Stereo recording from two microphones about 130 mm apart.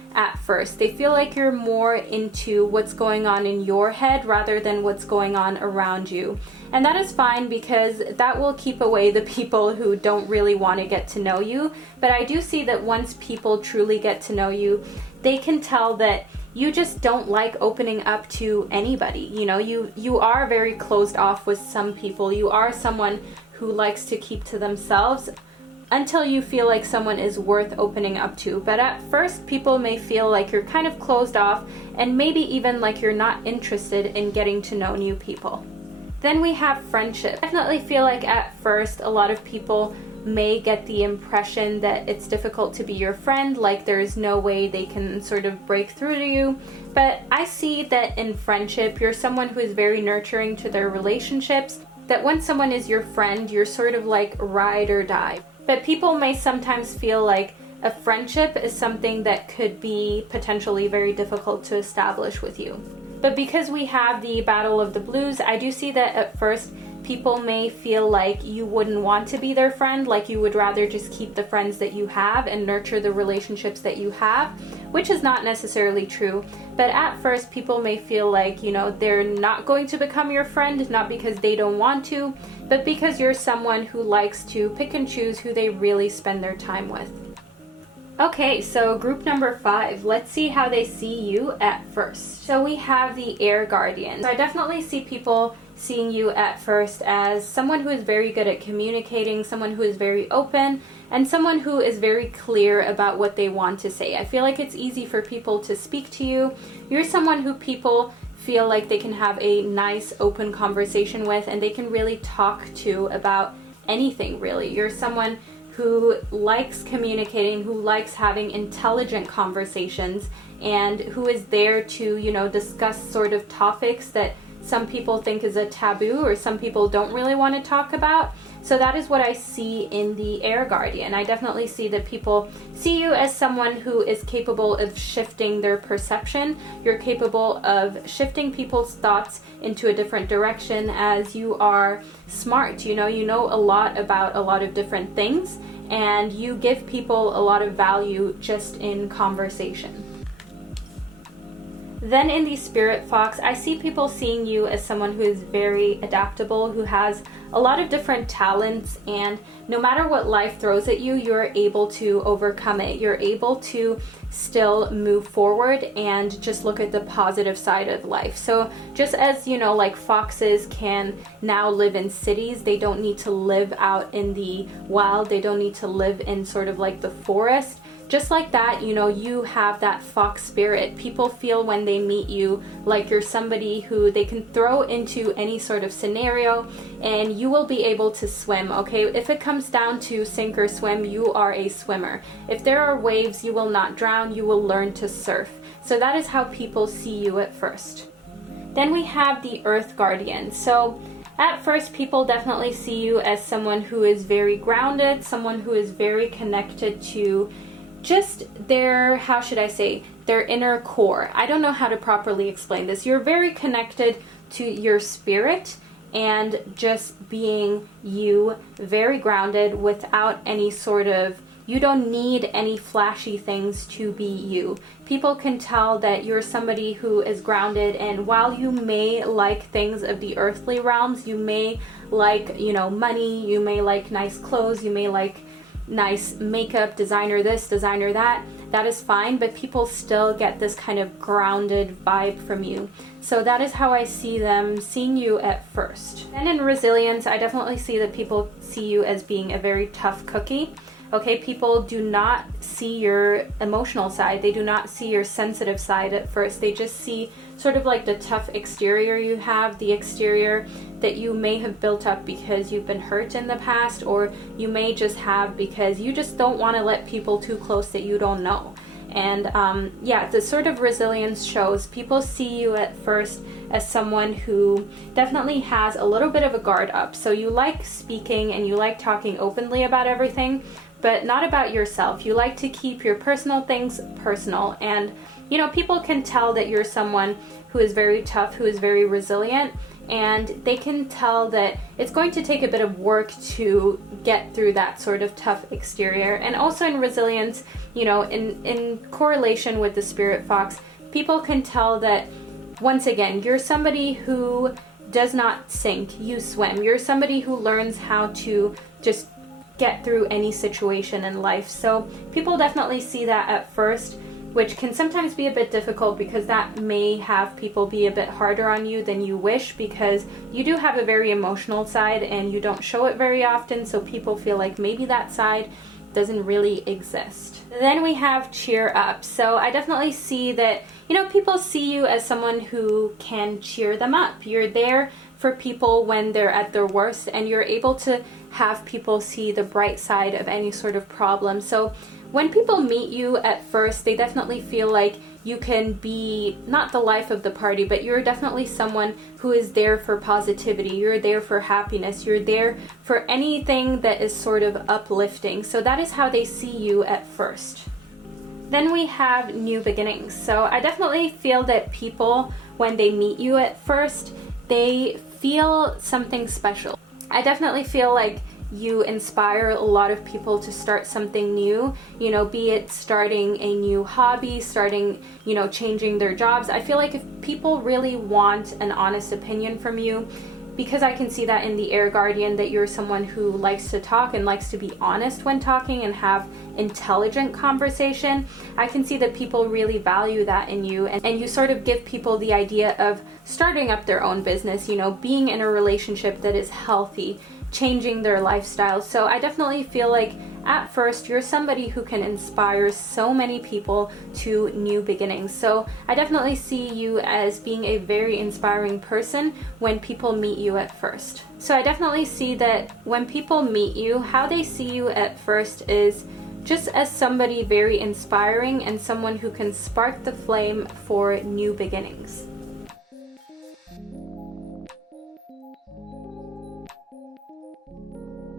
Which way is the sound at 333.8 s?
40° right (ahead or behind).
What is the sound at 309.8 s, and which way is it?
A woman's voice, 30° right (ahead or behind).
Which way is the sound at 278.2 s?
30° right (ahead or behind).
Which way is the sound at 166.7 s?
30° right (ahead or behind).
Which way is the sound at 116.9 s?
35° right (ahead or behind).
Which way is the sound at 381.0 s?
30° right (ahead or behind).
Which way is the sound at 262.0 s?
30° right (ahead or behind).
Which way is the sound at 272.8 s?
35° right (ahead or behind).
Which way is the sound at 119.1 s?
30° right (ahead or behind).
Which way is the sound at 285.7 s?
25° right (ahead or behind).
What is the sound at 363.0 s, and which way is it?
A woman's voice, 40° right (ahead or behind).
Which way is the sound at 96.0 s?
30° right (ahead or behind).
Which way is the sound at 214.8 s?
30° right (ahead or behind).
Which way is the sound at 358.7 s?
30° right (ahead or behind).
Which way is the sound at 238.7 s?
30° right (ahead or behind).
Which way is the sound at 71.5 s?
30° right (ahead or behind).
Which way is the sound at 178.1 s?
30° right (ahead or behind).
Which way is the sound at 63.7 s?
20° right (ahead or behind).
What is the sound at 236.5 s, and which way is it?
A woman's voice, 30° right (ahead or behind).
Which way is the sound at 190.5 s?
30° right (ahead or behind).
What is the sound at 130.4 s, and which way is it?
A woman's voice, 30° right (ahead or behind).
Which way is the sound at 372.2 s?
30° right (ahead or behind).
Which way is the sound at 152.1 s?
20° right (ahead or behind).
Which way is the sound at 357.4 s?
35° right (ahead or behind).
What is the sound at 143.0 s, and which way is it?
Speech, 30° right (ahead or behind).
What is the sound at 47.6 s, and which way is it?
A woman's voice, 30° right (ahead or behind).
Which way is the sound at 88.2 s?
30° right (ahead or behind).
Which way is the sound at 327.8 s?
20° right (ahead or behind).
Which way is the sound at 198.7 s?
20° right (ahead or behind).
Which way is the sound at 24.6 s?
35° right (ahead or behind).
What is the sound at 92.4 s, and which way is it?
A woman's voice, 30° right (ahead or behind).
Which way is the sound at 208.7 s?
35° right (ahead or behind).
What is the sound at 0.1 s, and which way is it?
A woman's voice, 30° right (ahead or behind).